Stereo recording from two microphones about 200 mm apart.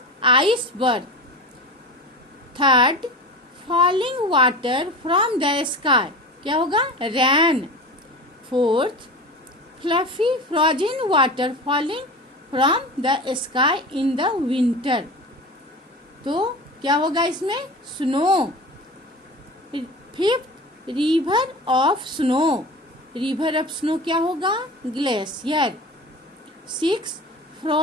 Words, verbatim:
iceberg. Third, falling water from the sky. क्या होगा? rain. Fourth, fluffy frozen water falling from the sky in the winter. तो क्या होगा इसमें? snow. Fifth, river of snow. river of snow क्या होगा? glacier. Six,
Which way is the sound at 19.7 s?
25° right (ahead or behind).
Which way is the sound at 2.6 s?
25° right (ahead or behind).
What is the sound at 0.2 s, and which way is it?
A woman's voice, 25° right (ahead or behind).